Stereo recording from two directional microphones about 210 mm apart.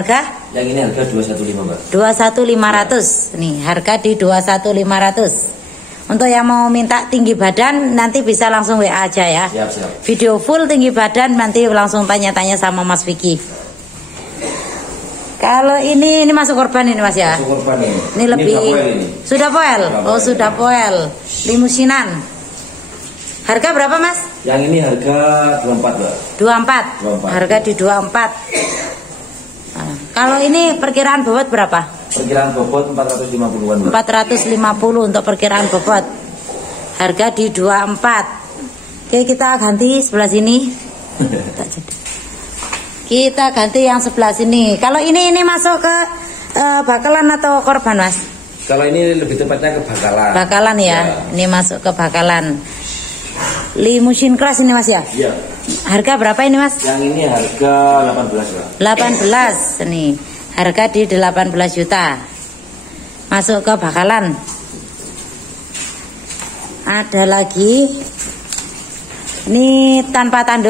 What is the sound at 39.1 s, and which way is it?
A woman's voice, 10° right (ahead or behind).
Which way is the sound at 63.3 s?
5° right (ahead or behind).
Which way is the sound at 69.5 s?
10° right (ahead or behind).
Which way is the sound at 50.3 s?
Centre (ahead or behind).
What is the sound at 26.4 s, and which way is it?
A woman's voice, centre (ahead or behind).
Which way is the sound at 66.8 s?
15° right (ahead or behind).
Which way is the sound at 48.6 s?
45° left (ahead or behind).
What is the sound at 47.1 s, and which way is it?
A woman's voice, 10° right (ahead or behind).